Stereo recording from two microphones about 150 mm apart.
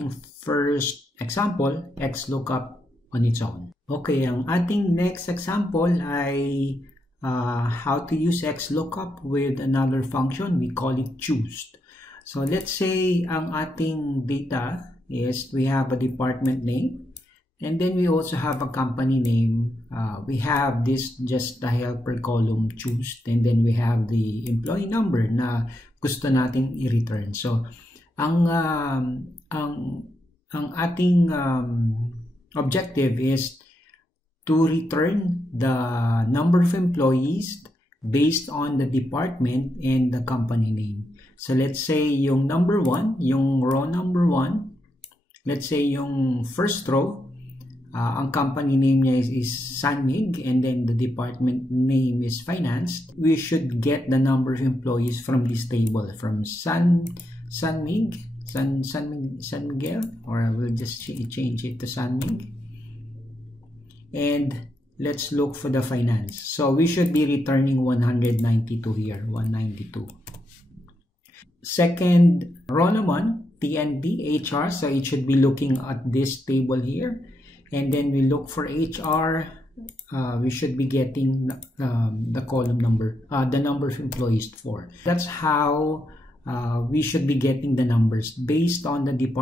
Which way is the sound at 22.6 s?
15° left (ahead or behind).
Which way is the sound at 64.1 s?
15° left (ahead or behind).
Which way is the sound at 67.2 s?
20° left (ahead or behind).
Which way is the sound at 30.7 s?
20° left (ahead or behind).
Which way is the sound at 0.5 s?
15° left (ahead or behind).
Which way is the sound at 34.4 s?
15° left (ahead or behind).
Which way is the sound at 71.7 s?
15° left (ahead or behind).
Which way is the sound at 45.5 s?
15° left (ahead or behind).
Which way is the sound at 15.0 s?
15° left (ahead or behind).